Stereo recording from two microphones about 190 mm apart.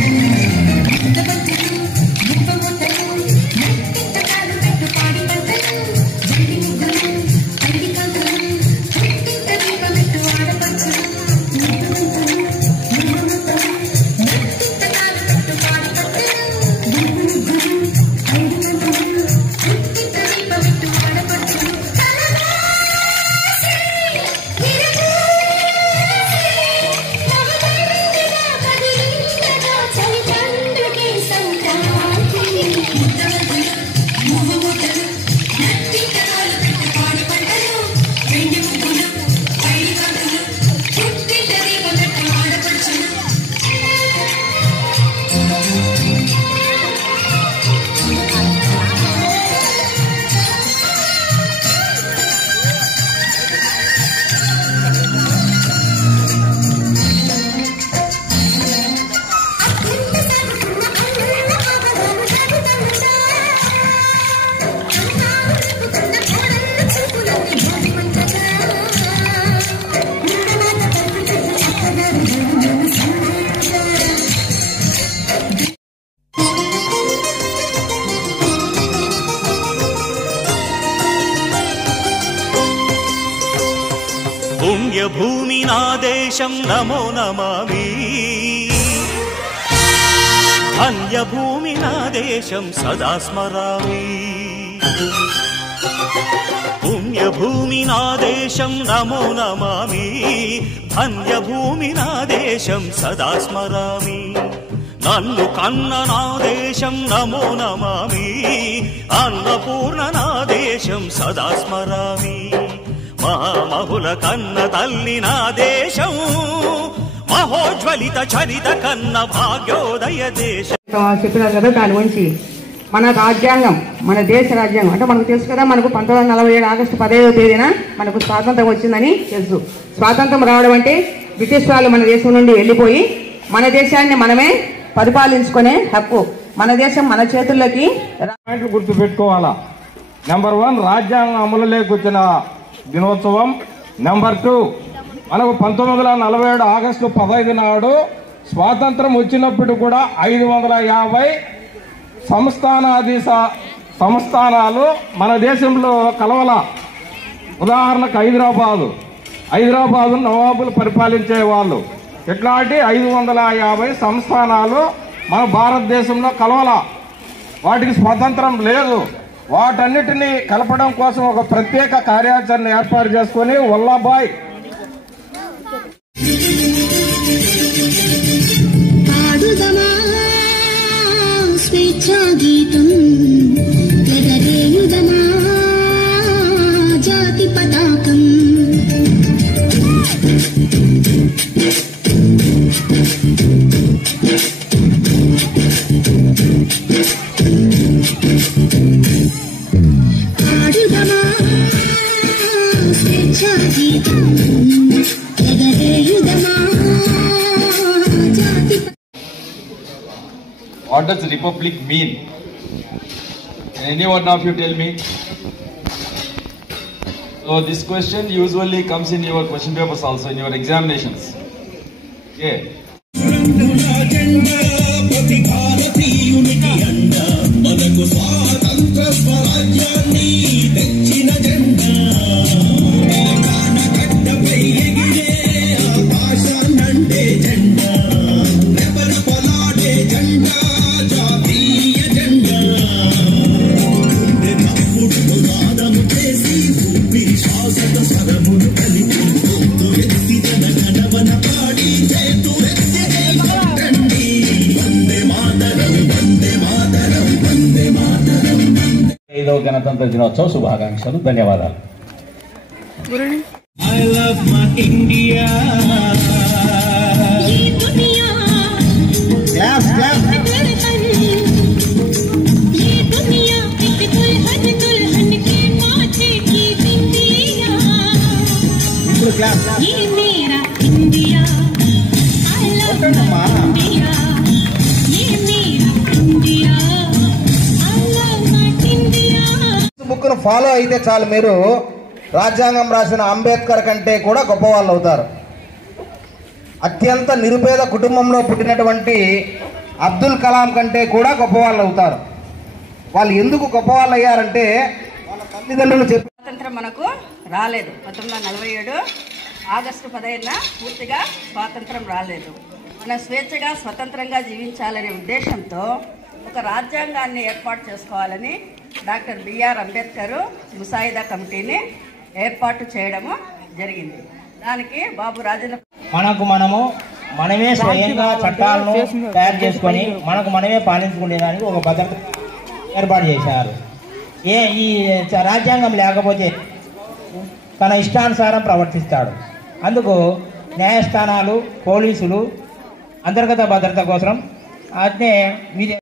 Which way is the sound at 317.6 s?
10° left (ahead or behind).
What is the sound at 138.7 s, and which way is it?
A man's voice, 15° left (ahead or behind).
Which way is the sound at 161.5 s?
10° left (ahead or behind).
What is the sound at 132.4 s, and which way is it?
A man's voice, centre (ahead or behind).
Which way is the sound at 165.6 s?
Centre (ahead or behind).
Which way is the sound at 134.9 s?
10° left (ahead or behind).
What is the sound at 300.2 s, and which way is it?
A man's voice, centre (ahead or behind).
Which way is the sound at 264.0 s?
40° left (ahead or behind).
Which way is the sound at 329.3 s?
10° left (ahead or behind).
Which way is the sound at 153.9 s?
10° left (ahead or behind).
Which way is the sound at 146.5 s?
25° left (ahead or behind).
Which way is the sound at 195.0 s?
40° left (ahead or behind).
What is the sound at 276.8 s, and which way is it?
Music, 40° left (ahead or behind).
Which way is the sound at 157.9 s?
20° left (ahead or behind).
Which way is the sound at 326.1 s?
20° left (ahead or behind).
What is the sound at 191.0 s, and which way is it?
Music, 40° left (ahead or behind).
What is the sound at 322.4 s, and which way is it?
A woman's voice, 5° left (ahead or behind).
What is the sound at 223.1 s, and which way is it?
Music, 35° left (ahead or behind).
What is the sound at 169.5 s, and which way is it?
A man's voice, 25° left (ahead or behind).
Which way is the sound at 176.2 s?
40° left (ahead or behind).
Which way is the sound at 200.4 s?
45° left (ahead or behind).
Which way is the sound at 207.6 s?
45° left (ahead or behind).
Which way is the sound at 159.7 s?
20° left (ahead or behind).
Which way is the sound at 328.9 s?
10° right (ahead or behind).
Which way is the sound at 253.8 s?
45° left (ahead or behind).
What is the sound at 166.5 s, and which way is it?
A man's voice, 15° left (ahead or behind).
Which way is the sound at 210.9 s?
20° left (ahead or behind).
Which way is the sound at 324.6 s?
10° left (ahead or behind).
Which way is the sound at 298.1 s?
Centre (ahead or behind).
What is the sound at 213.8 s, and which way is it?
A man's voice, 20° left (ahead or behind).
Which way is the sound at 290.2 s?
20° left (ahead or behind).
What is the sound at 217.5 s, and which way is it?
A man's voice, 15° left (ahead or behind).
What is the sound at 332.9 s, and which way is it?
A man's voice, 20° left (ahead or behind).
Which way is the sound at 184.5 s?
45° left (ahead or behind).